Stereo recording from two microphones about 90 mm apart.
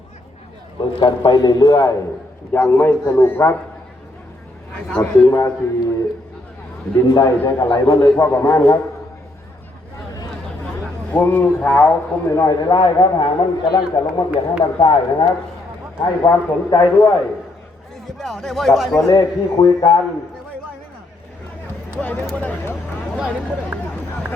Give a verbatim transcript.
เบิกกันไปเรื่อยๆยังไม่สรุปครับขับถึงมาที่ดินได้ใช้กันไหลมาเลยพ่อประมาณครับกุ้งขาวกุ้งหน่อยๆไล่ครับหางมันกำลังจะลงมาเบียดทางด้านซ้ายนะครับให้ความสนใจด้วยกับตัวเลขที่คุยกัน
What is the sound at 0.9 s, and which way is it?
A man's voice, 65° left (ahead or behind).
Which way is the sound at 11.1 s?
15° left (ahead or behind).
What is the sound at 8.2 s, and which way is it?
A man's voice, 30° left (ahead or behind).